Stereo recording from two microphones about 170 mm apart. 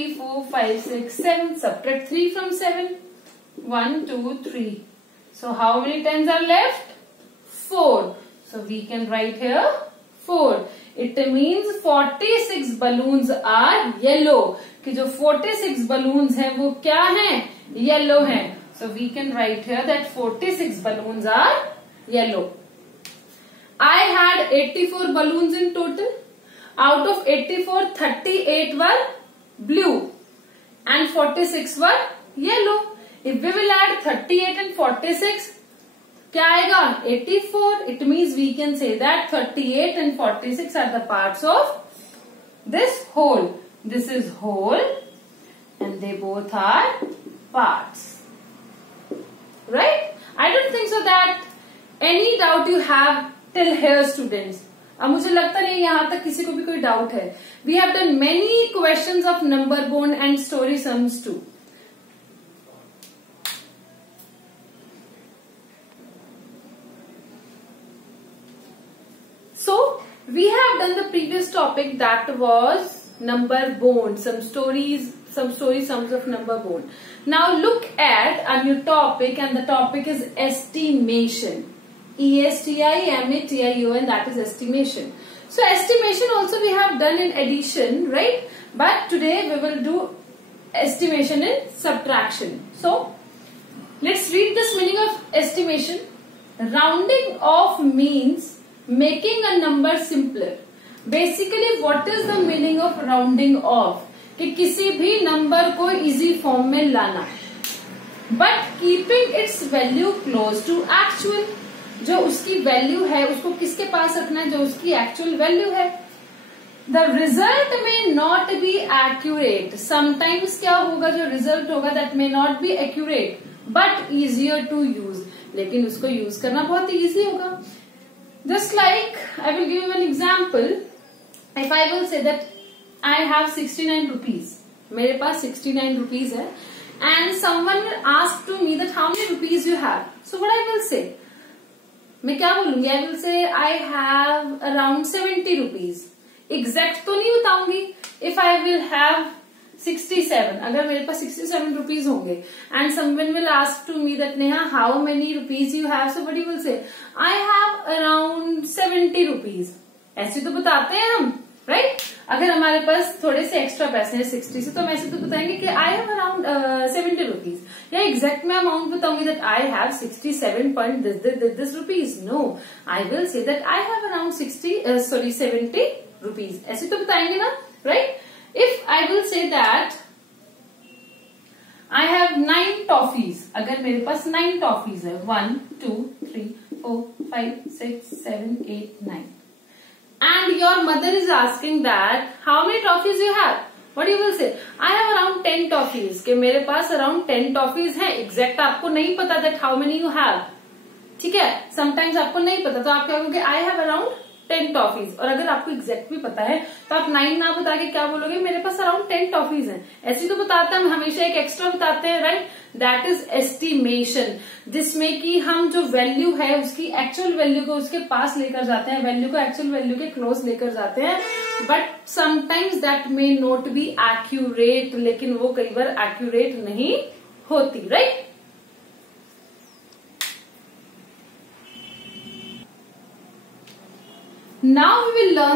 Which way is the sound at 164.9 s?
15° left (ahead or behind).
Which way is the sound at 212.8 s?
10° left (ahead or behind).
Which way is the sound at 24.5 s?
25° left (ahead or behind).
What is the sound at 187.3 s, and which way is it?
A woman's voice, 10° left (ahead or behind).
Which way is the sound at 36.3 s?
20° left (ahead or behind).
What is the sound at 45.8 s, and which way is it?
Speech, 5° left (ahead or behind).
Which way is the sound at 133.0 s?
10° left (ahead or behind).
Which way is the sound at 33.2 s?
15° left (ahead or behind).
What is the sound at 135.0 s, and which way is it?
A woman's voice, 25° left (ahead or behind).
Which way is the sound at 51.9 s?
20° left (ahead or behind).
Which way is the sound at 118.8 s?
20° left (ahead or behind).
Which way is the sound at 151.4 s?
20° left (ahead or behind).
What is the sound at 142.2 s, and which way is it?
A woman's voice, 15° left (ahead or behind).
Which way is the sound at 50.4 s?
20° left (ahead or behind).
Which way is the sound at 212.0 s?
10° left (ahead or behind).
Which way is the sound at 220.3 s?
20° left (ahead or behind).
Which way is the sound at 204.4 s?
10° left (ahead or behind).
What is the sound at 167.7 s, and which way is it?
A woman's voice, 10° left (ahead or behind).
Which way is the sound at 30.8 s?
15° left (ahead or behind).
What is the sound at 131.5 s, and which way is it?
A woman's voice, 20° left (ahead or behind).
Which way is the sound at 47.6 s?
5° left (ahead or behind).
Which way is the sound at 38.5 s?
20° left (ahead or behind).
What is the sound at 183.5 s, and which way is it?
A woman's voice, 10° left (ahead or behind).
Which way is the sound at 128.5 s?
20° left (ahead or behind).